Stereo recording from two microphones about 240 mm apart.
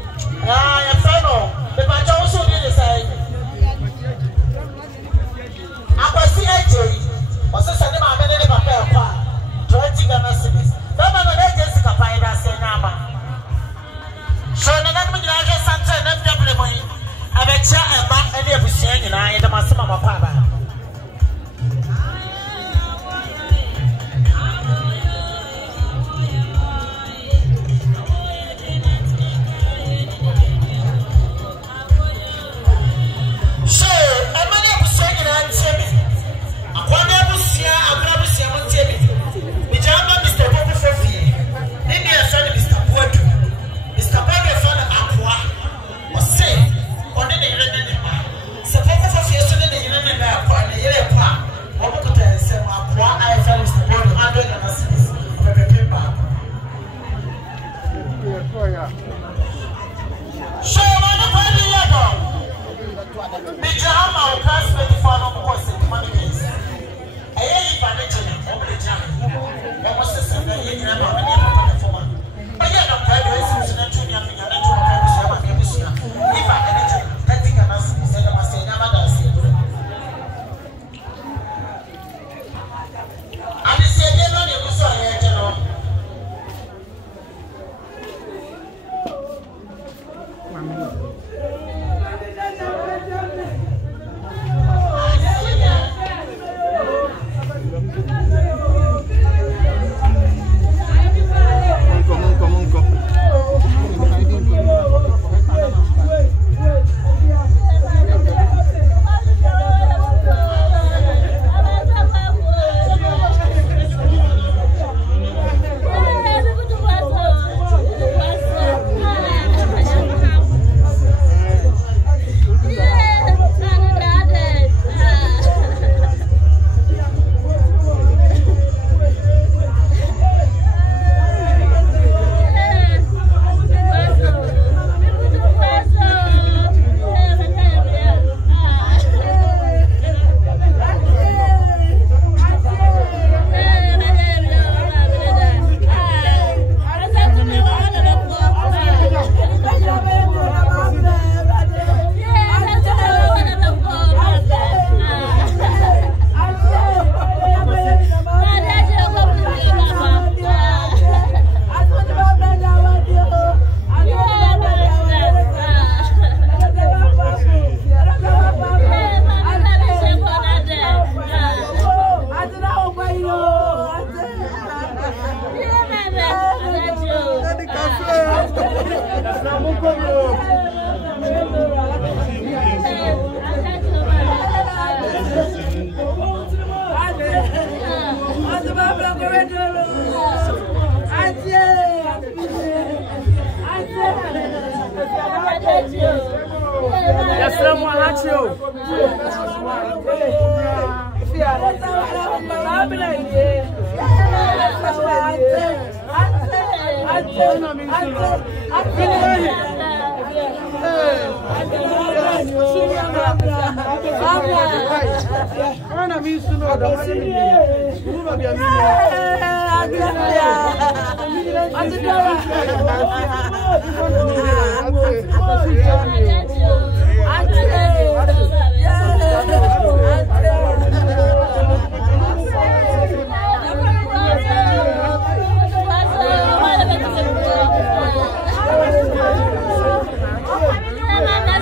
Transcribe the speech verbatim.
Ah, your friend, the Pacho also did the same. I was see a jury, or so sending my men in the paper, twenty Ghana cities. Don't know that Jessica Pina said, Nama. So, the government has Santa and W. I bet you a man and every saying, and I am the master of my father.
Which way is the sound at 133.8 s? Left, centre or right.
Left.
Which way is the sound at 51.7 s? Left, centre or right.
Right.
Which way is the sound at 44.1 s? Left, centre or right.
Right.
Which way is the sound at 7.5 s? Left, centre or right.
Centre.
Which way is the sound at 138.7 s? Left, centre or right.
Left.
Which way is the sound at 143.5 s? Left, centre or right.
Left.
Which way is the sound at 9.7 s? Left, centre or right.
Centre.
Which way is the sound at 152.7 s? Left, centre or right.
Left.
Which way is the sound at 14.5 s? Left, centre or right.
Centre.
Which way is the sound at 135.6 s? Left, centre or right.
Left.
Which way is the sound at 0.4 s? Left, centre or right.
Centre.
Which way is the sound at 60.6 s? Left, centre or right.
Right.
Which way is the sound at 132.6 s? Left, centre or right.
Left.